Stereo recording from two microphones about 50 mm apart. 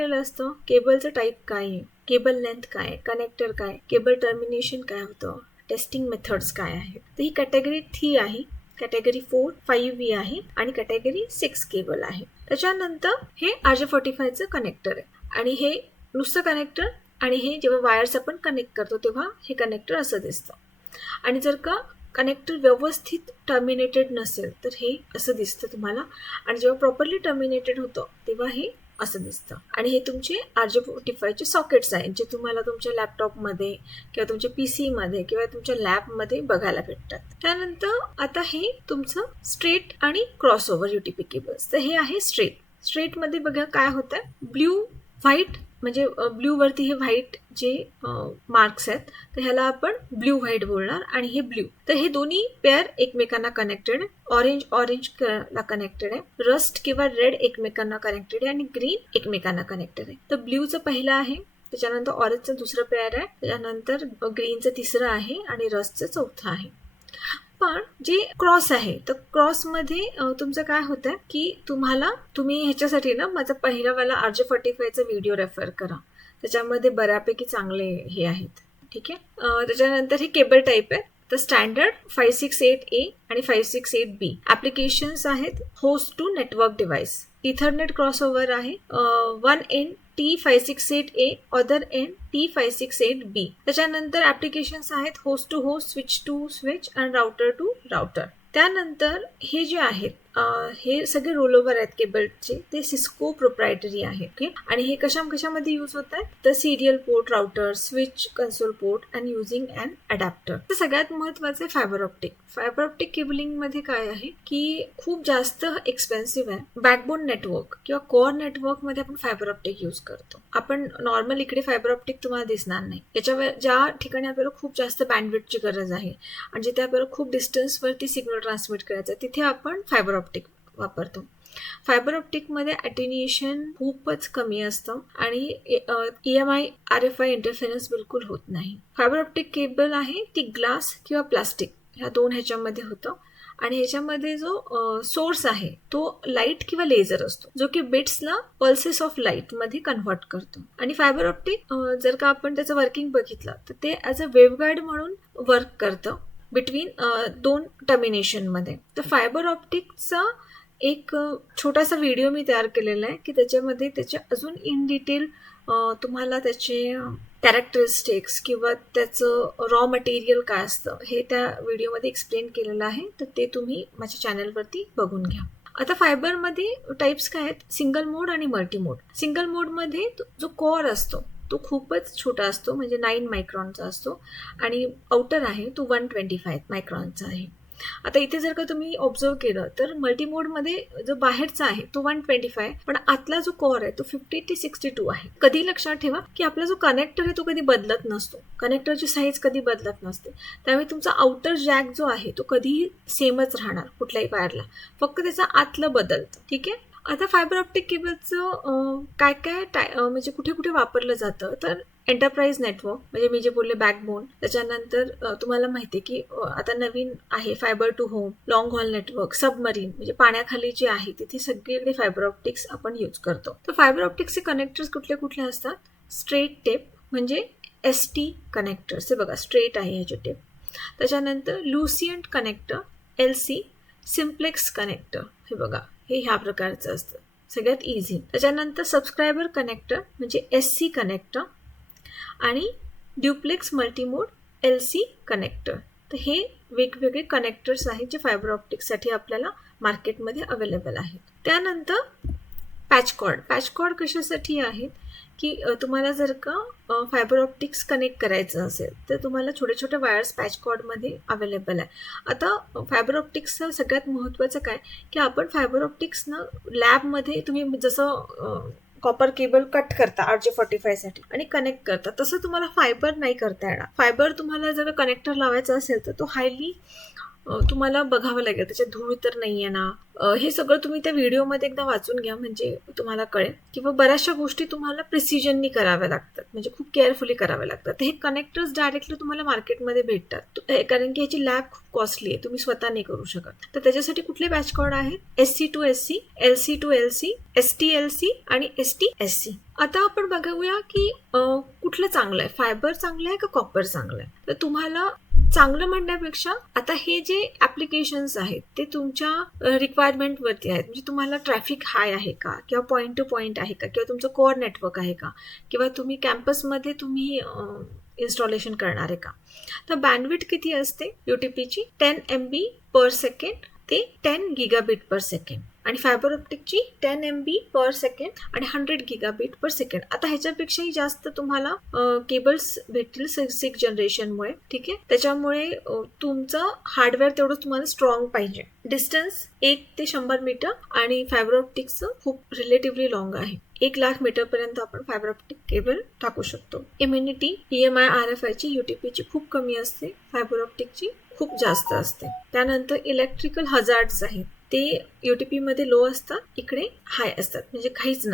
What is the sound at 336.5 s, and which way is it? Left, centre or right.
A woman's voice, centre.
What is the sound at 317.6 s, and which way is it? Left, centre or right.
Speech, centre.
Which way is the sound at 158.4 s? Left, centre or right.
Centre.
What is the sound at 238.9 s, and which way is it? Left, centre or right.
Speech, centre.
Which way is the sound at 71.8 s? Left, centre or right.
Centre.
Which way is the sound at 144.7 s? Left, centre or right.
Right.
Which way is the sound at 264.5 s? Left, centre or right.
Centre.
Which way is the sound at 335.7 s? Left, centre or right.
Right.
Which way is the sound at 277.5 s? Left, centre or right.
Right.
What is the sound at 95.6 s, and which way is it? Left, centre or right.
Speech, centre.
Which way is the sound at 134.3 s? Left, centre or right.
Centre.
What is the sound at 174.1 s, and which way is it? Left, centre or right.
A woman's voice, centre.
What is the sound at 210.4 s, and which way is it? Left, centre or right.
Speech, centre.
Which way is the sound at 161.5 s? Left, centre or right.
Centre.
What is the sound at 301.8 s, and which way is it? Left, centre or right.
Speech, centre.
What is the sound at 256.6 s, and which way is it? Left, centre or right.
Speech, centre.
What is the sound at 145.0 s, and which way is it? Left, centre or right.
Speech, centre.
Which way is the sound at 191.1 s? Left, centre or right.
Centre.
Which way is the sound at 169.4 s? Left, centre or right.
Right.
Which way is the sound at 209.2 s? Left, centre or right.
Centre.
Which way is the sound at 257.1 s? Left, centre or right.
Centre.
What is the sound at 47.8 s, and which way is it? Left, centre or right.
A woman's voice, centre.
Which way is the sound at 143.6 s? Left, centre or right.
Centre.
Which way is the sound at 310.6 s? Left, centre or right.
Centre.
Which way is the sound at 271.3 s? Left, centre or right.
Centre.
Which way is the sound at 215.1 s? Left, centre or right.
Right.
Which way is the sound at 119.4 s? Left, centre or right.
Centre.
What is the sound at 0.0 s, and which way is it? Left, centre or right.
Speech, centre.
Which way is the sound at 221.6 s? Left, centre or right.
Centre.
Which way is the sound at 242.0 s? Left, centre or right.
Centre.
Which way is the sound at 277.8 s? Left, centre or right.
Centre.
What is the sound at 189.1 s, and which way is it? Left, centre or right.
A woman's voice, centre.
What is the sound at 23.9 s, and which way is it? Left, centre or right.
Speech, centre.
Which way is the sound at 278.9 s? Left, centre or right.
Centre.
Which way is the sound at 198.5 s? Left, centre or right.
Centre.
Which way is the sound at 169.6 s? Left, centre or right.
Centre.